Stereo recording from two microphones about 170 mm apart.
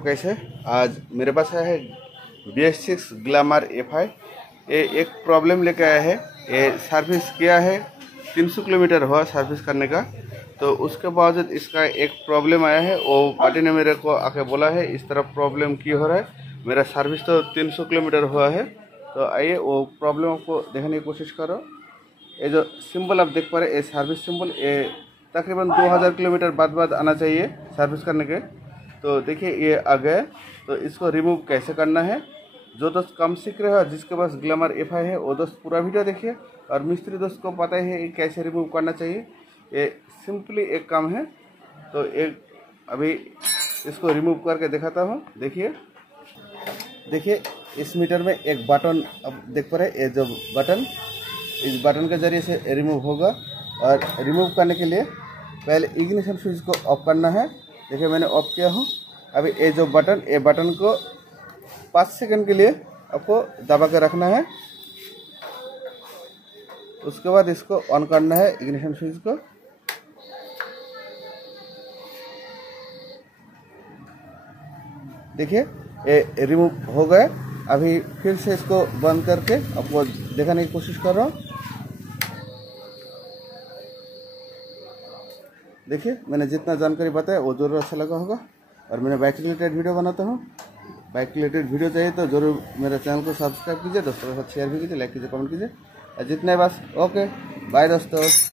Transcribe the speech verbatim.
कैसे आज मेरे पास आया है B S six glamour F I. ये एक प्रॉब्लम लेके आया है। ये सर्विस किया है, तीन सौ किलोमीटर हुआ सर्विस करने का। तो उसके बावजूद इसका एक प्रॉब्लम आया है। वो पार्टी ने मेरे को आके बोला है इस तरह प्रॉब्लम क्यों हो रहा है। मेरा सर्विस तो तीन सौ किलोमीटर हुआ है। तो आइए वो प्रॉब्लम को देखने की कोशिश करो। ये जो सिंबल आप देख पा रहे, ये सर्विस सिंबल, ये तकरीबन दो हज़ार किलोमीटर बाद बाद आना चाहिए सर्विस करने के। तो देखिए ये आ गया। तो इसको रिमूव कैसे करना है, जो दोस्त कम सीख रहे हो, जिसके पास ग्लैमर एफ आई है, वो दोस्त पूरा वीडियो देखिए। और मिस्त्री दोस्त को पता है कैसे रिमूव करना चाहिए। ये सिंपली एक काम है। तो एक अभी इसको रिमूव करके दिखाता हूँ। देखिए देखिए इस मीटर में एक बटन अब देख पा रहे, ये जो बटन, इस बटन के जरिए से रिमूव होगा। और रिमूव करने के लिए पहले इग्निशन स्विच को ऑफ करना है। देखिए मैंने ऑफ किया हूँ। अभी ये जो बटन, ये बटन को पाँच सेकंड के लिए आपको दबा के रखना है। उसके बाद इसको ऑन करना है, इग्निशन स्विच को। देखिए ये रिमूव हो गया। अभी फिर से इसको बंद करके आपको दिखाने की कोशिश कर रहा हूँ। देखिए मैंने जितना जानकारी बताया वो जरूर अच्छा लगा होगा। और मैंने बाइक रिलेटेड वीडियो बनाता हूँ। बाइक रिलेटेड वीडियो चाहिए तो जरूर मेरे चैनल को सब्सक्राइब कीजिए, दोस्तों के साथ शेयर भी कीजिए, लाइक कीजिए, कमेंट कीजिए। और जितने बस ओके बाय दोस्तों।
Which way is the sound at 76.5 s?
30° right (ahead or behind).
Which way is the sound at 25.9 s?
20° right (ahead or behind).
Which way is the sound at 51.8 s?
25° right (ahead or behind).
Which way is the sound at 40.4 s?
20° right (ahead or behind).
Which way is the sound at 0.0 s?
10° right (ahead or behind).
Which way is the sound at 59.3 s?
20° right (ahead or behind).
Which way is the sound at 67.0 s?
20° right (ahead or behind).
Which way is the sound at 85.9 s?
20° right (ahead or behind).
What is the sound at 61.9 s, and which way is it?
Speech, 20° right (ahead or behind).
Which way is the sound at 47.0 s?
25° right (ahead or behind).